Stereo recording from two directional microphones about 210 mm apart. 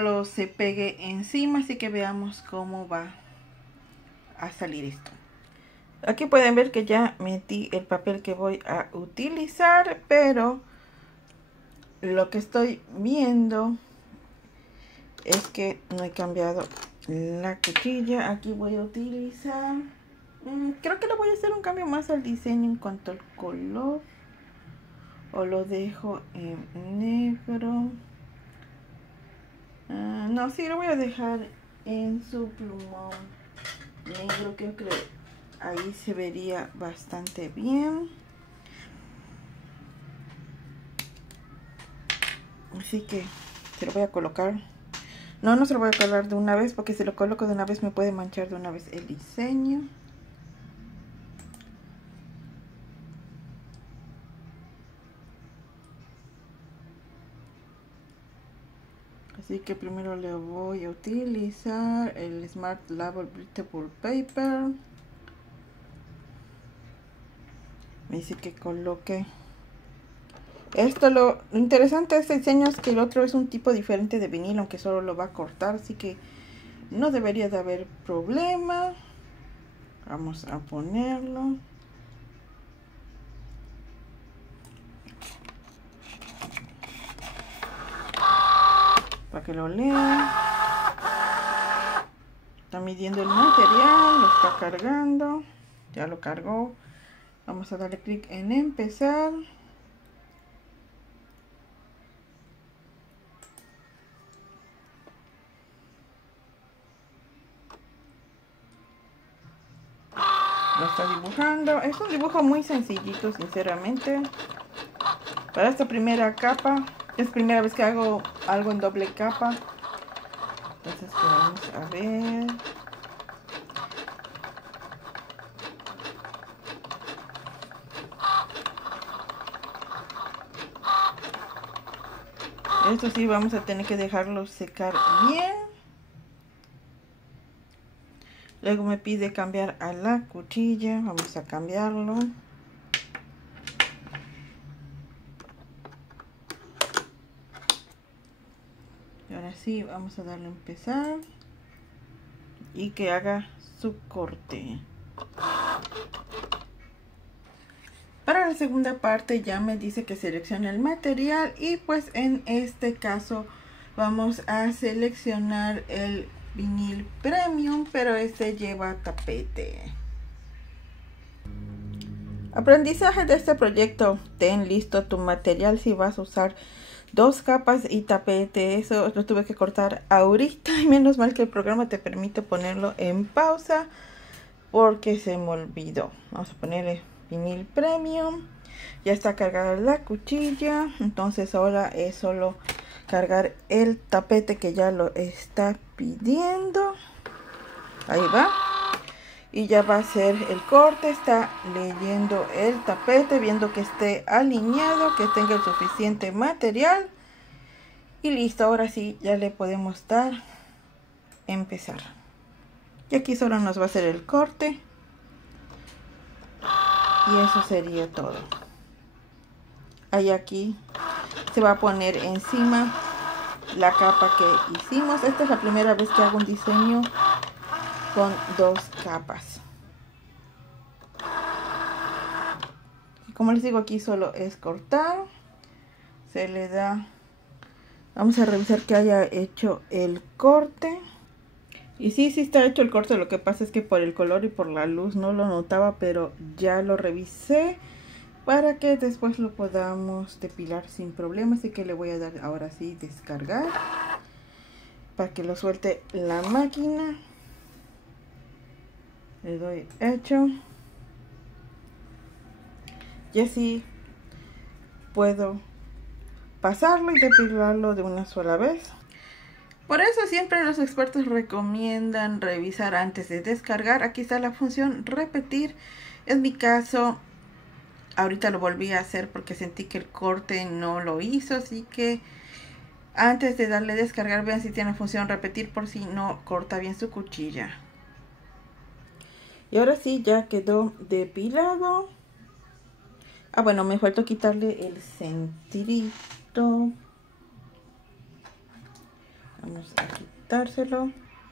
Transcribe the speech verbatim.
se pegue encima, así que veamos cómo va a salir esto. Aquí pueden ver que ya metí el papel que voy a utilizar, pero lo que estoy viendo es que no he cambiado la cuchilla. Aquí voy a utilizar, eh, creo que le voy a hacer un cambio más al diseño en cuanto al color, o lo dejo en negro. Uh, no, sí, lo voy a dejar en su plumón negro. Creo que ahí se vería bastante bien. Así que se lo voy a colocar. No, no se lo voy a colocar de una vez, porque si lo coloco de una vez me puede manchar de una vez el diseño. Así que primero le voy a utilizar el Smart Label Breathable Paper. Me dice que coloque esto. Lo, lo interesante de este diseño es que el otro es un tipo diferente de vinilo, aunque solo lo va a cortar, así que no debería de haber problema. Vamos a ponerlo. Para que lo lean. Está midiendo el material, lo está cargando. Ya lo cargó. Vamos a darle clic en empezar. Lo está dibujando. Es un dibujo muy sencillito, sinceramente. Para esta primera capa. Es la primera vez que hago algo en doble capa. Entonces vamos a ver. Esto sí vamos a tener que dejarlo secar bien. Luego me pide cambiar a la cuchilla. Vamos a cambiarlo. Y ahora sí, vamos a darle a empezar. Y que haga su corte. Para la segunda parte ya me dice que seleccione el material y pues en este caso vamos a seleccionar el vinil premium, pero este lleva tapete. Aprendizaje de este proyecto: ten listo tu material si vas a usar dos capas y tapete. Eso lo tuve que cortar ahorita y menos mal que el programa te permite ponerlo en pausa porque se me olvidó. Vamos a ponerle vinil premium. Ya está cargada la cuchilla, entonces ahora es solo cargar el tapete que ya lo está pidiendo. Ahí va. Y ya va a ser el corte. Está leyendo el tapete, viendo que esté alineado, que tenga el suficiente material. Y listo, ahora sí ya le podemos dar empezar. Y aquí solo nos va a hacer el corte. Y eso sería todo. Ahí aquí se va a poner encima la capa que hicimos. Esta es la primera vez que hago un diseño con dos capas. Y como les digo, aquí solo es cortar. Se le da. Vamos a revisar que haya hecho el corte. Y sí, sí está hecho el corte. Lo que pasa es que por el color y por la luz no lo notaba, pero ya lo revisé para que después lo podamos depilar sin problema. Así que le voy a dar ahora sí descargar para que lo suelte la máquina. Le doy hecho. Y así puedo pasarlo y depilarlo de una sola vez. Por eso siempre los expertos recomiendan revisar antes de descargar. Aquí está la función repetir. En mi caso, ahorita lo volví a hacer porque sentí que el corte no lo hizo. Así que antes de darle descargar, vean si tiene función repetir por si no corta bien su cuchilla. Y ahora sí, ya quedó depilado. Ah, bueno, me faltó quitarle el centrito. Vamos a quitárselo.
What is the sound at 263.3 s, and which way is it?
A woman's voice, 20° right (ahead or behind).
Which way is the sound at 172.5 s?
25° left (ahead or behind).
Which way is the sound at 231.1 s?
30° left (ahead or behind).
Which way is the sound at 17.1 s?
Centre (ahead or behind).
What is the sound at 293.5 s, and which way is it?
Speech, 25° left (ahead or behind).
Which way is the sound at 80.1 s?
5° left (ahead or behind).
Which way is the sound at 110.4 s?
20° right (ahead or behind).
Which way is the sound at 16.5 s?
20° left (ahead or behind).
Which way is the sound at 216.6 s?
30° left (ahead or behind).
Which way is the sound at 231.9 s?
30° left (ahead or behind).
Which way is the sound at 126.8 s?
15° left (ahead or behind).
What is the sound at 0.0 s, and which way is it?
Speech, 5° left (ahead or behind).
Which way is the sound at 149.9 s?
Centre (ahead or behind).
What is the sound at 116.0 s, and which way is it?
Speech, 5° right (ahead or behind).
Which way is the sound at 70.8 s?
Centre (ahead or behind).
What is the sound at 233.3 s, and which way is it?
Speech, 20° right (ahead or behind).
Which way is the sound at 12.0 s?
5° left (ahead or behind).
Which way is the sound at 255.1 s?
15° right (ahead or behind).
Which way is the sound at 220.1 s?
20° right (ahead or behind).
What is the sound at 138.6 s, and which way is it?
Speech, centre (ahead or behind).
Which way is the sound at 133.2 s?
Centre (ahead or behind).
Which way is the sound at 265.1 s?
20° right (ahead or behind).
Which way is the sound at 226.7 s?
35° left (ahead or behind).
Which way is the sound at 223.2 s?
30° left (ahead or behind).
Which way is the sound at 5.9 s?
5° right (ahead or behind).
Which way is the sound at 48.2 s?
5° right (ahead or behind).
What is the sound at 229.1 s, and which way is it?
Speech, 20° right (ahead or behind).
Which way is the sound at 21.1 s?
10° right (ahead or behind).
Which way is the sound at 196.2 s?
15° right (ahead or behind).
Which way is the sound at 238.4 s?
10° right (ahead or behind).